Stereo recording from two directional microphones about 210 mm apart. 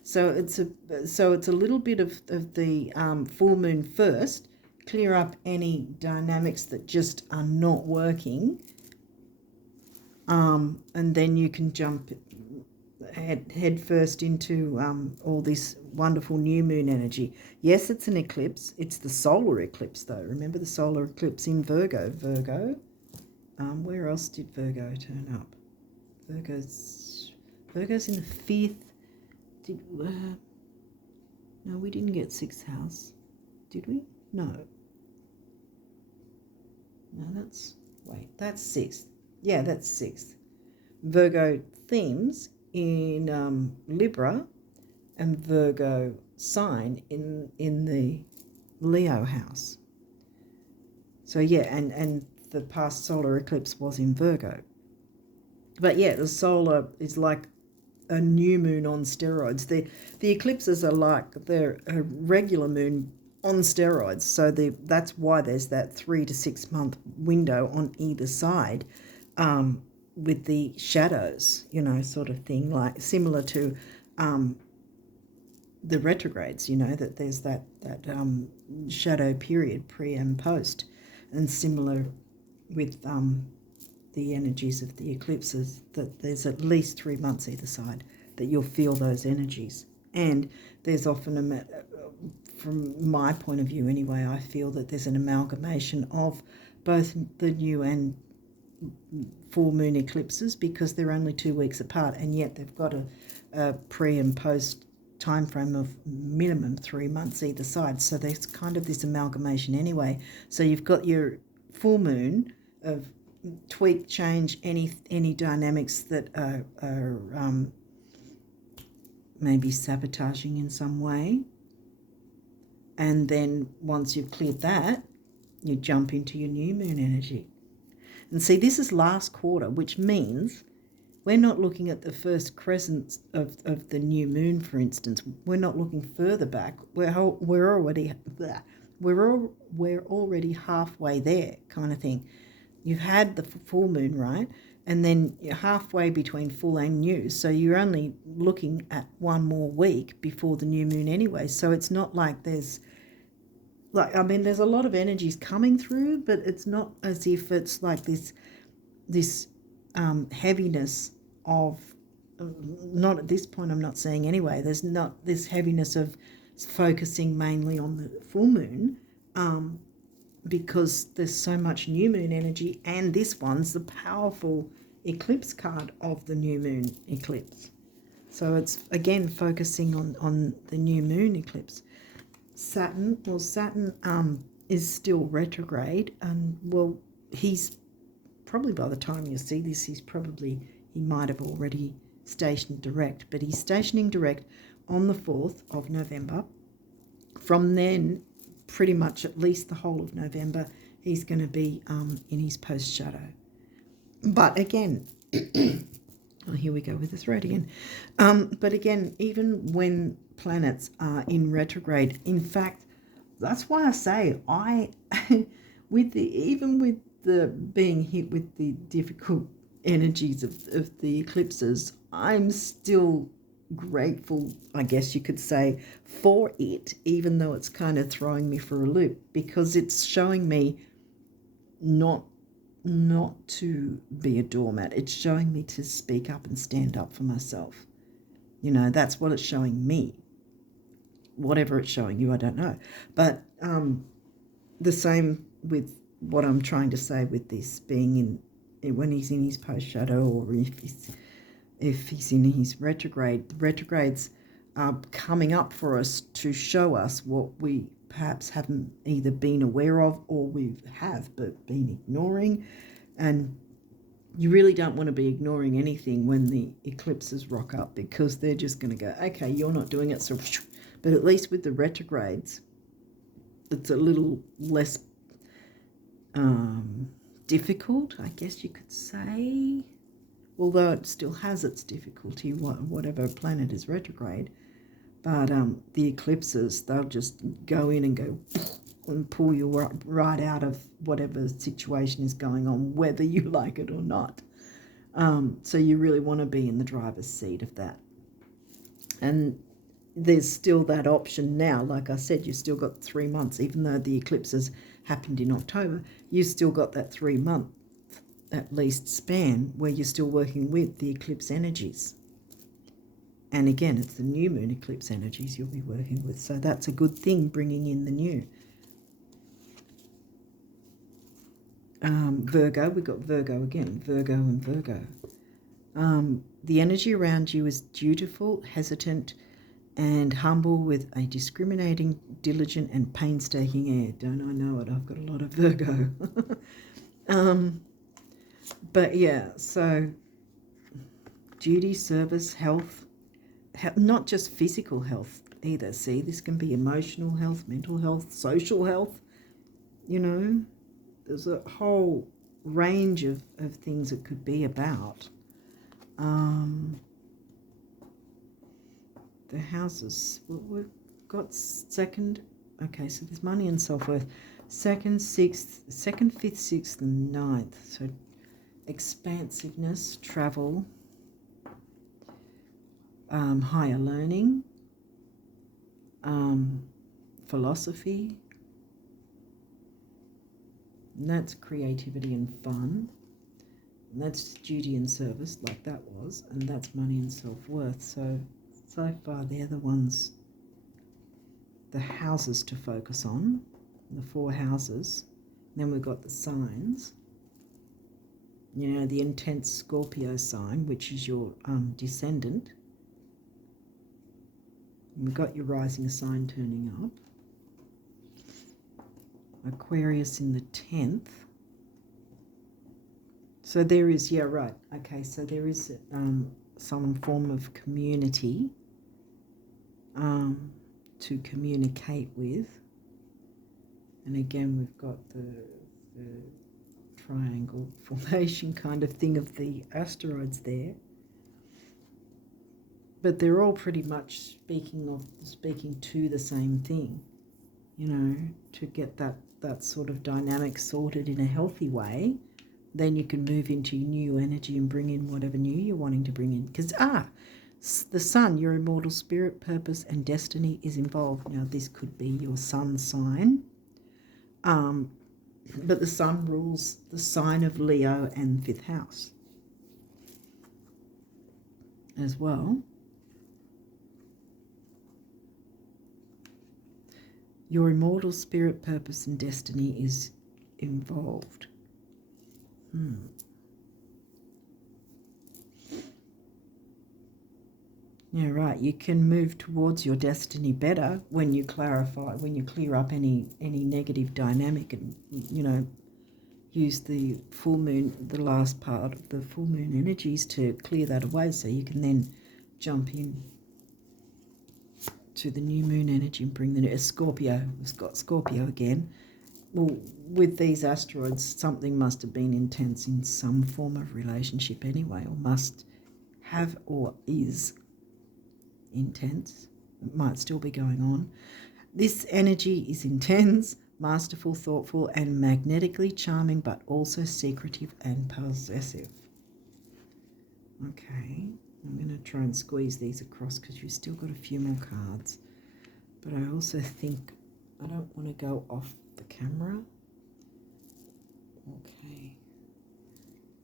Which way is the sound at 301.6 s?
45° right (ahead or behind).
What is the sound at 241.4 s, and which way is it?
Speech, 55° right (ahead or behind).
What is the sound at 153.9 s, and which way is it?
Speech, 55° right (ahead or behind).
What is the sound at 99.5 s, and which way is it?
Speech, 55° right (ahead or behind).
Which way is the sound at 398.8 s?
50° right (ahead or behind).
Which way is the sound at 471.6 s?
55° right (ahead or behind).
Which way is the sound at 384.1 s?
55° right (ahead or behind).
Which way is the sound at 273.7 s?
55° right (ahead or behind).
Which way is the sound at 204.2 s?
45° right (ahead or behind).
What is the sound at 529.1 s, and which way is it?
Speech, 45° right (ahead or behind).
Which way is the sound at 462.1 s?
55° right (ahead or behind).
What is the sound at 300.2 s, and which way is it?
Speech, 50° right (ahead or behind).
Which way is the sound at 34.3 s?
50° right (ahead or behind).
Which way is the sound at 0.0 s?
55° right (ahead or behind).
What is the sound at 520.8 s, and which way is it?
Speech, 55° right (ahead or behind).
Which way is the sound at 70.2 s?
45° right (ahead or behind).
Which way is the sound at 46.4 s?
55° right (ahead or behind).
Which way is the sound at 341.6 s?
55° right (ahead or behind).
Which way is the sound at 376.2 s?
55° right (ahead or behind).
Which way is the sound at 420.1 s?
55° right (ahead or behind).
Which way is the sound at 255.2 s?
55° right (ahead or behind).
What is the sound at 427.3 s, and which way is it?
Speech, 55° right (ahead or behind).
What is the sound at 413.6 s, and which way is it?
Speech, 55° right (ahead or behind).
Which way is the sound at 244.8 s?
55° right (ahead or behind).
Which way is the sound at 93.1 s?
55° right (ahead or behind).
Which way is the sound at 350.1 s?
50° right (ahead or behind).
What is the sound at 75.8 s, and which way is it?
Speech, 55° right (ahead or behind).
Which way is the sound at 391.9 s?
50° right (ahead or behind).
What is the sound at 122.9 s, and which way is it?
Speech, 55° right (ahead or behind).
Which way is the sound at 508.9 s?
55° right (ahead or behind).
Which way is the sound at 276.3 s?
55° right (ahead or behind).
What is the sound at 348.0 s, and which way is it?
Speech, 55° right (ahead or behind).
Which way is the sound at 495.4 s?
45° right (ahead or behind).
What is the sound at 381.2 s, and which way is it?
Speech, 55° right (ahead or behind).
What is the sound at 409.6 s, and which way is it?
Speech, 55° right (ahead or behind).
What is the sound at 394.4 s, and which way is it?
Speech, 55° right (ahead or behind).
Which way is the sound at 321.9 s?
50° right (ahead or behind).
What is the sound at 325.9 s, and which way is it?
Speech, 55° right (ahead or behind).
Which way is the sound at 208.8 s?
55° right (ahead or behind).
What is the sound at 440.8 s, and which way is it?
Speech, 45° right (ahead or behind).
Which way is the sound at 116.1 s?
55° right (ahead or behind).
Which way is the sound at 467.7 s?
55° right (ahead or behind).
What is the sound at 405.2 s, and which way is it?
Speech, 55° right (ahead or behind).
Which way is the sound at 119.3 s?
55° right (ahead or behind).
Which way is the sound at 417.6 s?
55° right (ahead or behind).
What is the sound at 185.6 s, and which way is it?
A woman's voice, 55° right (ahead or behind).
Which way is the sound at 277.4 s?
55° right (ahead or behind).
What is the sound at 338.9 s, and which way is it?
Speech, 50° right (ahead or behind).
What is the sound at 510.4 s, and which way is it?
Speech, 55° right (ahead or behind).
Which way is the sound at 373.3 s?
55° right (ahead or behind).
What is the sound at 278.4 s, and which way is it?
Speech, 50° right (ahead or behind).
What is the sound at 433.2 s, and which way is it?
Speech, 55° right (ahead or behind).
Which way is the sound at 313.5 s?
55° right (ahead or behind).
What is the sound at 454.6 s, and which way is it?
Speech, 55° right (ahead or behind).